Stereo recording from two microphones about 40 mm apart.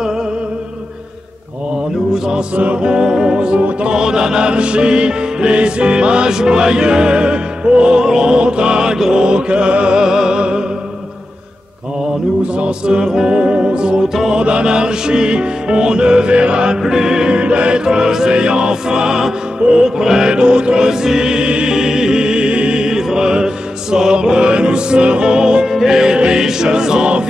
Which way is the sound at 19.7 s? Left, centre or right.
Centre.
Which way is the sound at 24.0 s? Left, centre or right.
Centre.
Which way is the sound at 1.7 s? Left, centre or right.
Right.